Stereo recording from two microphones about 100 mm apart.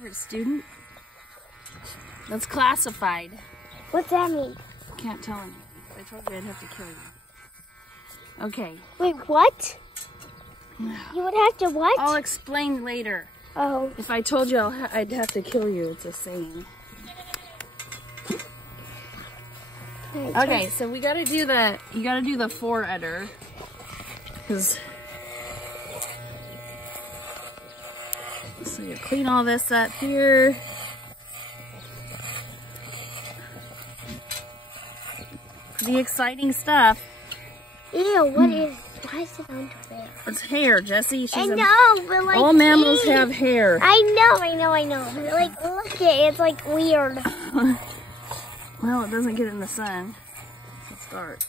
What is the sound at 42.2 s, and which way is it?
A woman's voice, 15° left (ahead or behind).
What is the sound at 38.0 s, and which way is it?
A child's voice, 5° left (ahead or behind).